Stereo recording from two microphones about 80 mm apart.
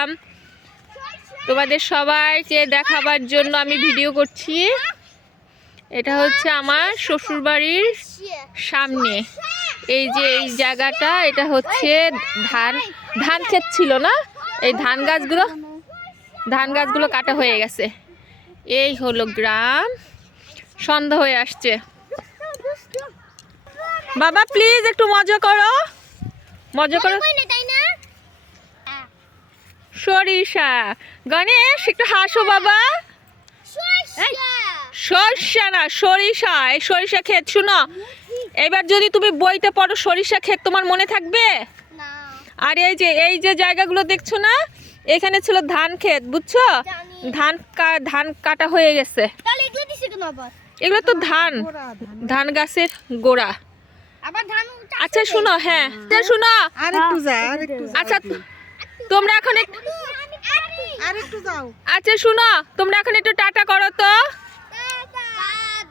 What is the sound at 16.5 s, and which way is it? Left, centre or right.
A woman's voice, centre.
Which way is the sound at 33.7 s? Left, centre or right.
Right.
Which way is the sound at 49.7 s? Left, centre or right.
Right.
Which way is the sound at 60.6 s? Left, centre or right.
Right.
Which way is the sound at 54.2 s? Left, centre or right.
Right.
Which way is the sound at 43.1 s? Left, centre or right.
Centre.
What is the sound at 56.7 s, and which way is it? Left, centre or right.
Speech, centre.